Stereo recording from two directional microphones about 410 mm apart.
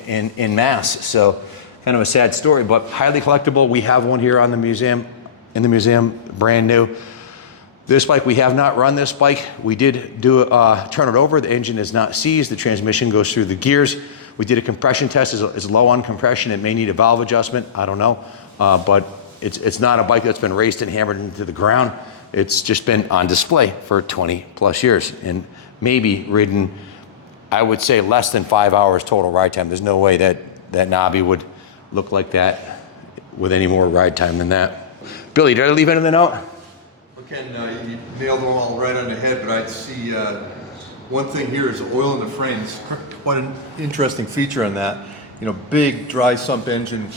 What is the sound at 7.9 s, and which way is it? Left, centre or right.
Speech, left.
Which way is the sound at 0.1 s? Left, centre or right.
Left.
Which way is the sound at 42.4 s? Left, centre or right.
Right.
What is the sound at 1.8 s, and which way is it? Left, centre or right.
Speech, left.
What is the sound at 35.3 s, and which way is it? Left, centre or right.
Speech, left.